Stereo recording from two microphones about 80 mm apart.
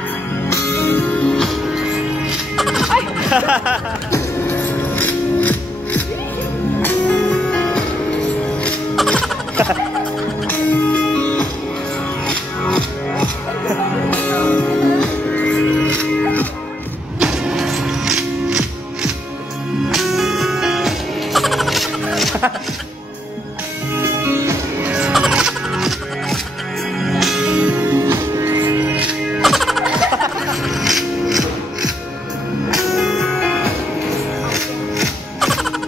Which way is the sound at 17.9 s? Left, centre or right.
Centre.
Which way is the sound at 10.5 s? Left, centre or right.
Centre.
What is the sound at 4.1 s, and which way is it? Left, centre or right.
Music, left.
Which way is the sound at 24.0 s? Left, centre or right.
Right.